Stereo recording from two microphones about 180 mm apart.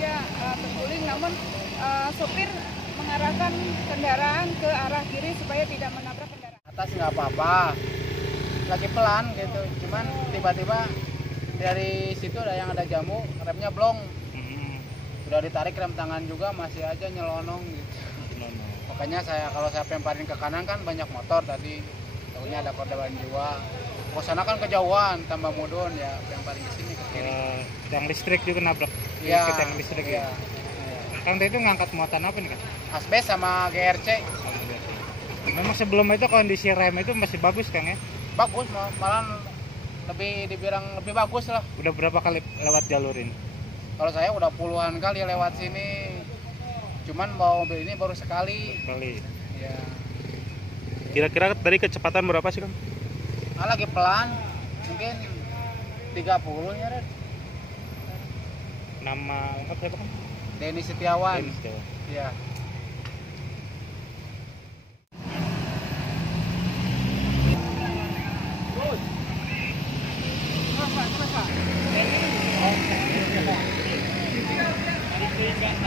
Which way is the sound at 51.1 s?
5° left (ahead or behind).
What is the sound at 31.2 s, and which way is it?
Speech, 50° left (ahead or behind).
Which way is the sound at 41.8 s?
50° left (ahead or behind).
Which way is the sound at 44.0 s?
Centre (ahead or behind).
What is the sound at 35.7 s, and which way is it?
Speech, 55° left (ahead or behind).